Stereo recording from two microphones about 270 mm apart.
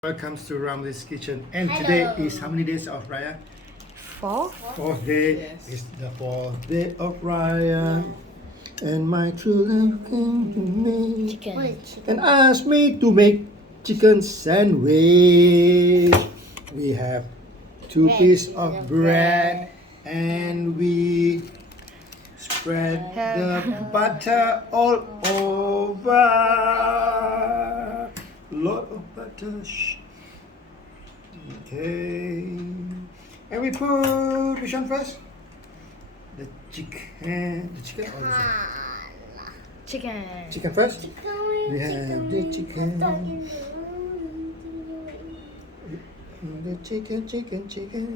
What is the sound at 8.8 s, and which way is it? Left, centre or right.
Speech, centre.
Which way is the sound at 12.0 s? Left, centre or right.
Centre.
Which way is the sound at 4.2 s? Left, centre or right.
Centre.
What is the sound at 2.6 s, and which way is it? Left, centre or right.
Speech, centre.